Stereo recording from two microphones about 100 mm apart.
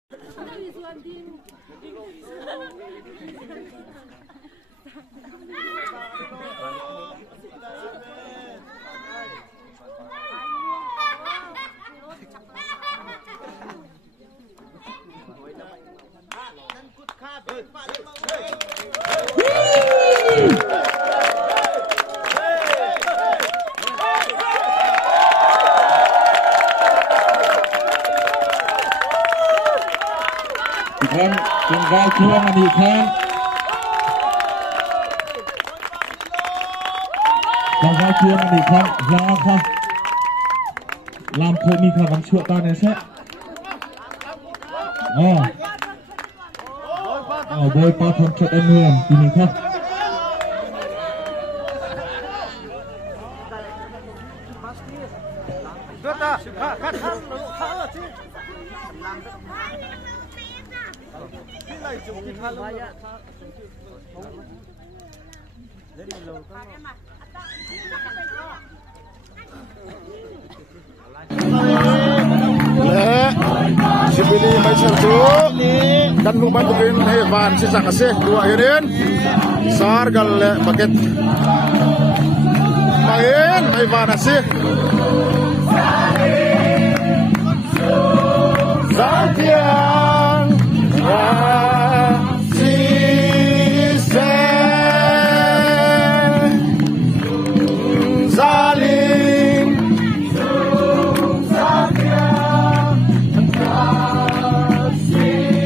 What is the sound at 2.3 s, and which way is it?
Speech, 10° right (ahead or behind).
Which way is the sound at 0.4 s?
20° right (ahead or behind).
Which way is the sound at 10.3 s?
15° left (ahead or behind).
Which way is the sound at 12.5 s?
20° left (ahead or behind).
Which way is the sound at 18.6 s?
45° right (ahead or behind).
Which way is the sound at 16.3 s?
5° right (ahead or behind).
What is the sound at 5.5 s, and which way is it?
Speech, 15° left (ahead or behind).